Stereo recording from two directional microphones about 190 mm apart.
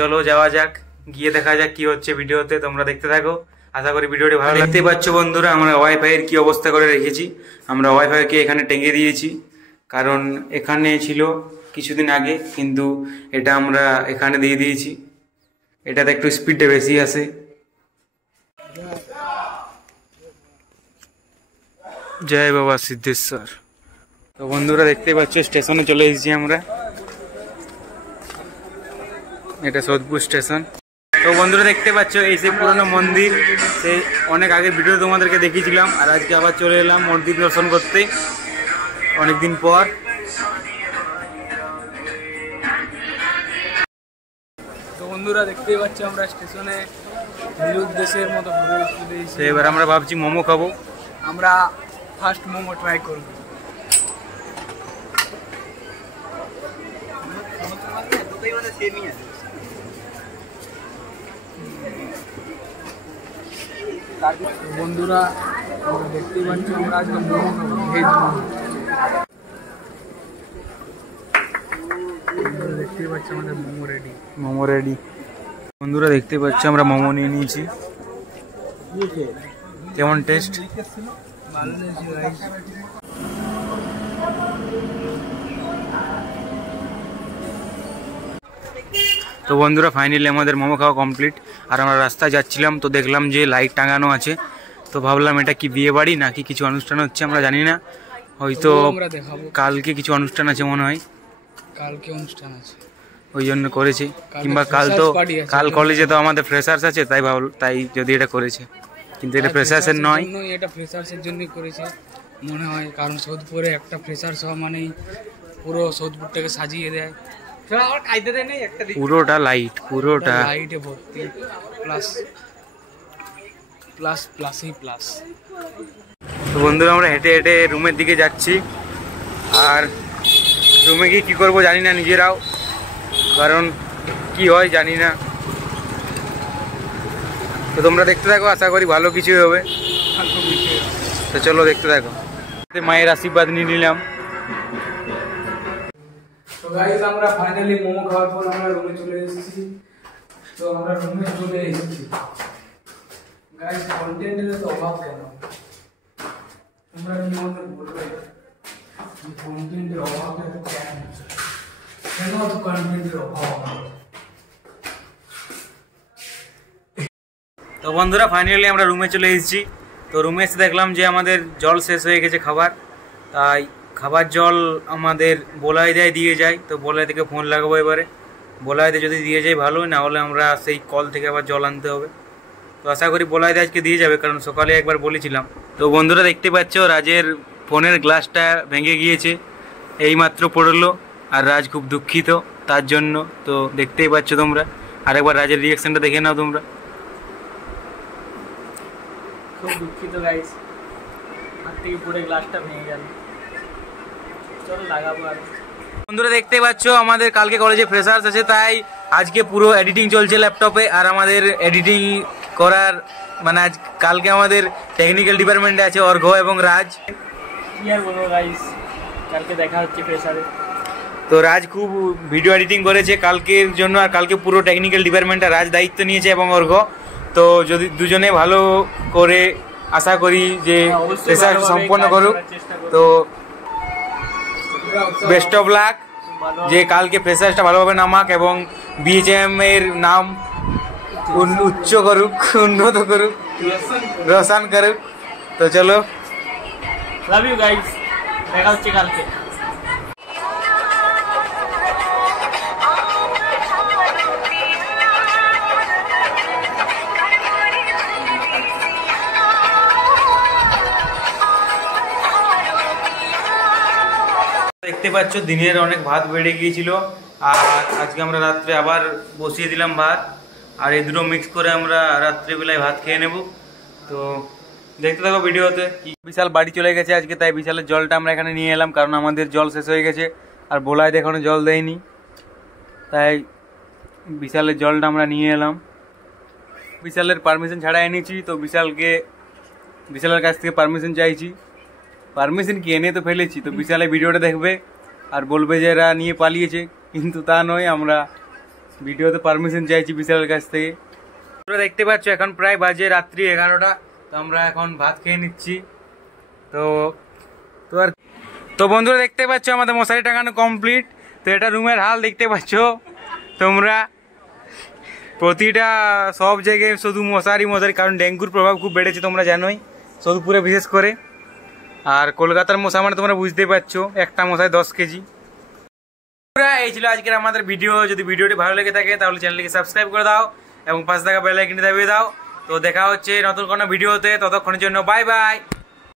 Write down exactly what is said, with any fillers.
চলো যাওয়া যাক, গিয়ে দেখা যাক কি হচ্ছে ভিডিওতে, তোমরা দেখতে থাকো। আশা করি ভিডিওটি ভালো লাগতে পাচ্ছ বন্ধুরা। আমরা ওয়াইফাই এর কি অবস্থা করে রেখেছি, আমরা ওয়াইফাইকে এখানে টেঙ্গে দিয়েছি, কারণ এখানে ছিল কিছুদিন আগে, কিন্তু এটা আমরা এখানে দিয়ে দিয়েছি। এটাতে একটু স্পিডটা বেশি আসে। জয় বাবা সিদ্ধেশ্বর। তো বন্ধুরা দেখতে পাচ্ছ স্টেশনে চলে এসেছি আমরা, এটা সোদপুর স্টেশন। তো বন্ধুরা দেখতে পাচ্ছ এই সেই পুরনো মন্দির, সেই অনেক আগের ভিডিও তোমাদেরকে দেখিয়েছিলাম, আর আজকে আবার চলে এলাম মন্দির দর্শন করতে অনেকদিন পর। তো বন্ধুরা দেখতেই পাচ্ছ আমরা স্টেশনে নিরুদ্দেশের মতো ঘুরে চলে এসেছি। এবার আমরা ভাবছি মোমো খাবো, আমরা ফার্স্ট মোমো ট্রাই করব। বন্ধুরা দেখতেই পাচ্ছ আমরা আজকে মোমো খাবো, ভেজ মোমো। দেখতেই পাচ্ছ আমাদের মোমো রেডি, মোমো রেডি। বন্ধুরা দেখতে পাচ্ছ আমরা মোমো নিয়ে নিয়েছি। কেমন টেস্ট? ভালো লেগেছে। তো বন্ধুরা ফাইনালি আমাদের মোমো খাওয়া কমপ্লিট। আর আমরা রাস্তায় যাচ্ছিলাম, তো দেখলাম যে লাইট টাঙানো আছে, তো ভাবলাম এটা কি বিয়ে বাড়ি নাকি কিছু অনুষ্ঠান হচ্ছে, আমরা জানি না। হয়তো কালকে কিছু অনুষ্ঠান আছে মনে হয়, কালকে অনুষ্ঠান আছে ওই জন্য করেছে, কিংবা কাল তো কাল কলেজে তো আমাদের ফ্রেশার্স আছে, তাই ভাবল তাই যদি এটা করেছে, কিন্তু এটা ফ্রেশার্সের নয়, এটা ফ্রেশার্সের জন্যই করেছে মনে হয়। কারণ সোদপুরে একটা ফ্রেশার্স হওয়া মানেই পুরো সোদপুরটাকে সাজিয়ে দেয়, পুরোটা লাইট, পুরোটা লাইটে ভর্তি, প্লাস প্লাস প্লাসই প্লাস। তো বন্ধুরা আমরা হেঁটে হেঁটে রুমের দিকে যাচ্ছি, আর রুমে গিয়ে কী করবো জানি না নিজেরাও, কারণ কি হয় জানি না। তো তোমরা দেখতে থাকো, আশা করি ভালো কিছুই হবে। তো চলো দেখতে থাকো। মায়ের আশীর্বাদ নিয়ে নিলাম। তো গাইস আমরা ফাইনালি মোমো খাওয়ার পর আমরা রুমে চলে এসেছি। তো আমরা রুমে চলে এসেছি। গাইস কন্টেন্টের তো অভাব কেন, তোমরা কি আমাকে বলবে কন্টেন্টের অভাব কেন? কেন তো কন্টেন্টের অভাব? তো বন্ধুরা ফাইনালি আমরা রুমে চলে এসেছি। তো রুমে এসে দেখলাম যে আমাদের জল শেষ হয়ে গেছে খাবার, তাই খাবার জল আমাদের বলাই দেয় দিয়ে যায়। তো বলাই থেকে ফোন লাগাবো এবারে, বলাই দিয়ে যদি দিয়ে যায় ভালো, না হলে আমরা সেই কল থেকে আবার জল আনতে হবে। তো আশা করি বলাইদা আজকে দিয়ে যাবে, কারণ সকালে একবার বলেছিলাম। তো বন্ধুরা দেখতে পাচ্ছ রাজের ফোনের গ্লাসটা ভেঙে গিয়েছে, এইমাত্র পড়লো, আর রাজ খুব দুঃখিত তার জন্য। তো দেখতেই পাচ্ছ তোমরা, আর একবার রাজের রিয়াকশনটা দেখে নাও তোমরা। খুব দুঃখিত গাইস, হাত থেকে পড়ে গ্লাসটা ভেঙে গেল, চলো লাগাবো। আর বন্ধুরা দেখতে পাচ্ছ আমাদের কালকে কলেজে ফ্রেশার্স আছে, তাই আজকে পুরো এডিটিং চলছে ল্যাপটপে। আর আমাদের এডিটিং করার মানে আজ কালকে আমাদের টেকনিক্যাল ডিপার্টমেন্টে আছে অর্ঘ এবং রাজ। কি আর বলবো গাইস, কালকে দেখা হচ্ছে ফ্রেশারে। তো রাজ খুব ভিডিও এডিটিং করেছে কালকের জন্য, আর কালকে পুরো টেকনিক্যাল ডিপার্টমেন্টটা রাজ দায়িত্ব নিয়েছে এবং অর্ঘ। তো যদি দুজনে ভালো করে আশা করি যে ফ্রেশার সম্পন্ন করুক। তো বেস্ট অফ লাক, যে কালকে ফ্রেশার্সটা ভালোভাবে নামাক এবং বিএচএম এর নাম উচ্চ করুক, উন্নত করুক, রোশন করুক। তো চলো, লাভ ইউ গাইস, দেখা হচ্ছে কালকে। দেখতে পাচ্ছ দিনের অনেক ভাত বেড়ে গিয়েছিল, আর আজকে আমরা রাত্রে আবার বসিয়ে দিলাম ভাত, আর এই দুটো মিক্স করে আমরা রাত্রেবেলায় ভাত খেয়ে নেব। তো দেখতে থাকো ভিডিওতে। বিশাল বাড়ি চলে গেছে আজকে, তাই বিশালের জলটা আমরা এখানে নিয়ে এলাম, কারণ আমাদের জল শেষ হয়ে গেছে, আর বোলাইতে এখনো জল দেয়নি, তাই বিশালের জলটা আমরা নিয়ে এলাম। বিশালের পারমিশন ছাড়া এনেছি, তো বিশালকে বিশালের কাছ থেকে পারমিশন চাইছি। পারমিশন কি এনে তো ফেলেছি, তো বিশালে ভিডিওটা দেখবে আর বলবে যে এরা নিয়ে পালিয়েছে, কিন্তু তা নয়, আমরা ভিডিওতে পারমিশন চাইছি বিশালের কাছ থেকে। তোমরা দেখতে পাচ্ছ এখন প্রায় বাজে রাত্রি এগারোটা, তো আমরা এখন ভাত খেয়ে নিচ্ছি। তো তো আর তো বন্ধুরা দেখতে পাচ্ছ আমাদের মশারি টাঙানো কমপ্লিট। তো এটা রুমের হাল দেখতে পাচ্ছ তোমরা, প্রতিটা সব জায়গায় শুধু মশারি মশারি, কারণ ডেঙ্গুর প্রভাব খুব বেড়েছে তোমরা জানোই, সোদপুরে বিশেষ করে। আর কলকাতার মশা মানে তোমরা বুঝতেই পারছো, একটা মশায় দশ কেজি। এই ছিল আজকের আমাদের ভিডিও। যদি ভিডিওটি ভালো লেগে থাকে তাহলে চ্যানেলটিকে সাবস্ক্রাইব করে দাও এবং পাশে থাকা বেল আইকনটি দাবিয়ে দাও। তো দেখা হচ্ছে নতুন কোনো ভিডিওতে, ততক্ষণের জন্য বাই বাই।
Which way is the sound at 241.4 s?
20° right (ahead or behind).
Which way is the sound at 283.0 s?
10° left (ahead or behind).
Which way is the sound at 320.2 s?
25° right (ahead or behind).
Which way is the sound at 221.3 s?
5° right (ahead or behind).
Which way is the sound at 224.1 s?
5° right (ahead or behind).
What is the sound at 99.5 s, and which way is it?
Speech, centre (ahead or behind).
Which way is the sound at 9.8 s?
10° left (ahead or behind).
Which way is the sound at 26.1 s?
15° right (ahead or behind).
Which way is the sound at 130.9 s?
15° right (ahead or behind).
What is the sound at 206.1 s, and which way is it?
A man's voice, 10° right (ahead or behind).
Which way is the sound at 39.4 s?
15° right (ahead or behind).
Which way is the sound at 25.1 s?
35° right (ahead or behind).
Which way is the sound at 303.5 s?
15° right (ahead or behind).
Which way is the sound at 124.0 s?
40° left (ahead or behind).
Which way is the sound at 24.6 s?
15° right (ahead or behind).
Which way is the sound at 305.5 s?
10° right (ahead or behind).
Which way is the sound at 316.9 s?
Centre (ahead or behind).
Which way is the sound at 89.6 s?
Centre (ahead or behind).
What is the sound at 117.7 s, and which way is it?
Speech, 60° left (ahead or behind).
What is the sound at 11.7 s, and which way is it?
Speech, centre (ahead or behind).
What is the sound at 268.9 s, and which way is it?
A man's voice, 5° left (ahead or behind).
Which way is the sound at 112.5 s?
50° left (ahead or behind).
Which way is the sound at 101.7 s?
45° left (ahead or behind).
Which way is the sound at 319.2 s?
10° right (ahead or behind).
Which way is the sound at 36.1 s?
30° right (ahead or behind).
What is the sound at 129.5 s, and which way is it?
Speech, 15° right (ahead or behind).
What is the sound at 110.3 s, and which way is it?
A man's voice, 50° left (ahead or behind).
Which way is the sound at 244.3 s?
15° right (ahead or behind).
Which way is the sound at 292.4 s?
Centre (ahead or behind).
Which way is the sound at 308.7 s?
5° right (ahead or behind).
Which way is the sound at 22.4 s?
5° left (ahead or behind).